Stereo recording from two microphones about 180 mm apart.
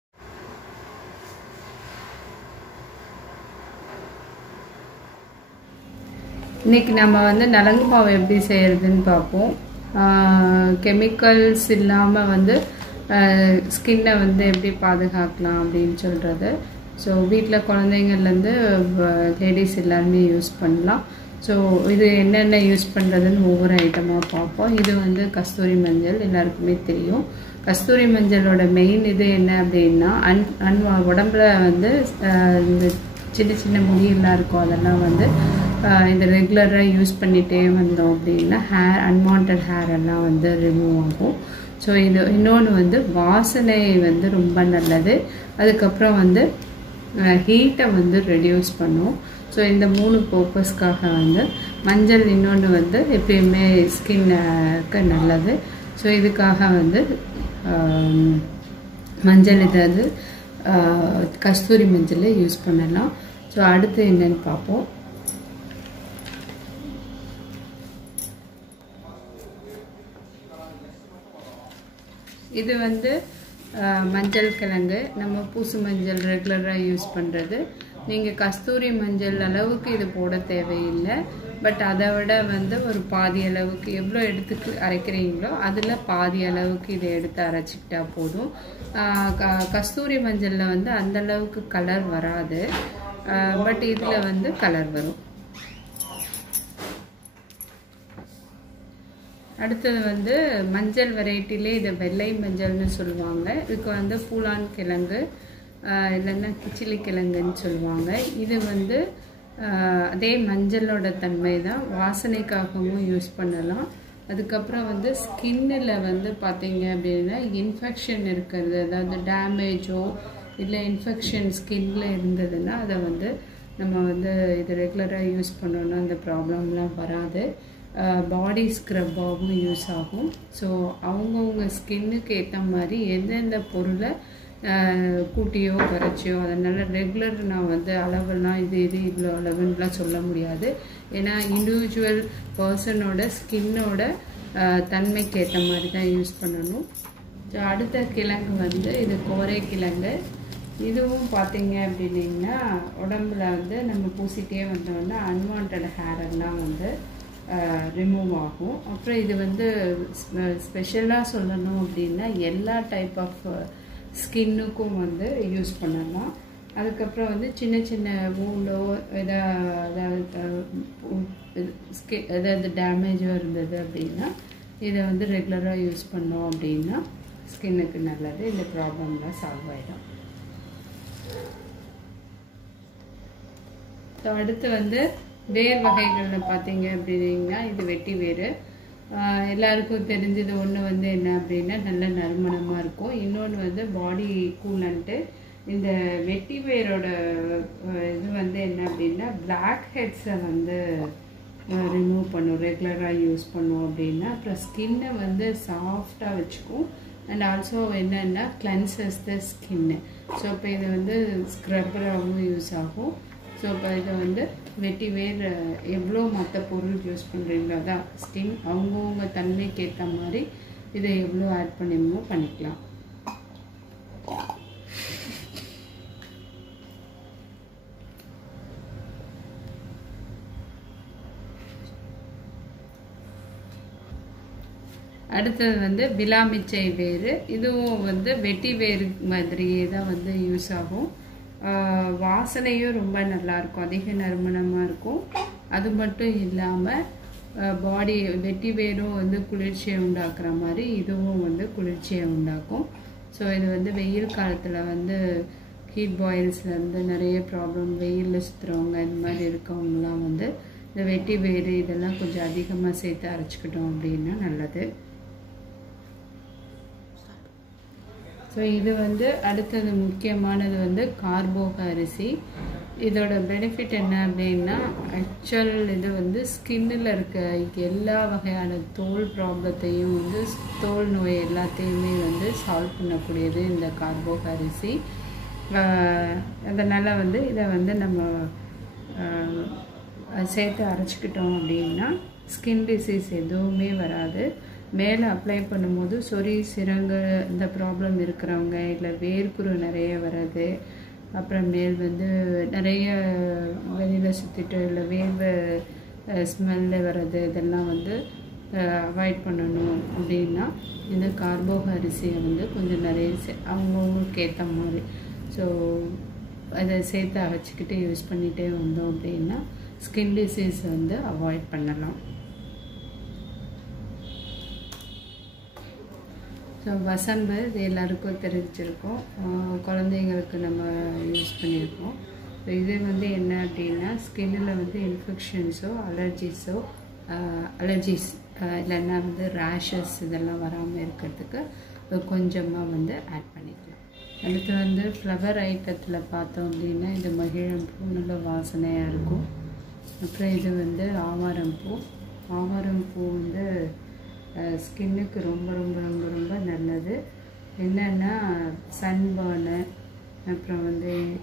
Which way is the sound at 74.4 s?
60° left (ahead or behind).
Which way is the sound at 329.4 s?
35° left (ahead or behind).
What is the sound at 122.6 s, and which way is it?
A woman's voice, 65° left (ahead or behind).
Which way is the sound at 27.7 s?
60° left (ahead or behind).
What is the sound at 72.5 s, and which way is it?
A woman's voice, 60° left (ahead or behind).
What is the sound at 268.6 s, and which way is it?
Speech, 55° left (ahead or behind).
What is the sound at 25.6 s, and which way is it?
A woman's voice, 60° left (ahead or behind).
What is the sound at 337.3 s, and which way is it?
A woman's voice, 60° left (ahead or behind).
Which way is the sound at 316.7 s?
60° left (ahead or behind).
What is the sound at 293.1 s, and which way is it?
A woman's voice, 60° left (ahead or behind).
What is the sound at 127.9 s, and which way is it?
A woman's voice, 70° left (ahead or behind).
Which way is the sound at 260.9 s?
60° left (ahead or behind).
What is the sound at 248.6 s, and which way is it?
Speech, 60° left (ahead or behind).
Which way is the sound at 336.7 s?
45° left (ahead or behind).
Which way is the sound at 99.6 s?
65° left (ahead or behind).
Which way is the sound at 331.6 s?
60° left (ahead or behind).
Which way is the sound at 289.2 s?
60° left (ahead or behind).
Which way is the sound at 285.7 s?
60° left (ahead or behind).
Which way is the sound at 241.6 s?
55° left (ahead or behind).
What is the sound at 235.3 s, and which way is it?
A woman's voice, 65° left (ahead or behind).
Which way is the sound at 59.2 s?
60° left (ahead or behind).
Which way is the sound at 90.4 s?
60° left (ahead or behind).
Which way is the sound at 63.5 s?
60° left (ahead or behind).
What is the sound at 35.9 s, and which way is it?
A woman's voice, 60° left (ahead or behind).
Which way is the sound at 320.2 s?
60° left (ahead or behind).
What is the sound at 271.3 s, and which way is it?
A woman's voice, 60° left (ahead or behind).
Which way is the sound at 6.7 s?
55° left (ahead or behind).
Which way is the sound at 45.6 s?
60° left (ahead or behind).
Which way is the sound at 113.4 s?
70° left (ahead or behind).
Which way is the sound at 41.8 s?
60° left (ahead or behind).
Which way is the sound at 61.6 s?
65° left (ahead or behind).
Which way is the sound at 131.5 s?
65° left (ahead or behind).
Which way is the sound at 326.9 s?
60° left (ahead or behind).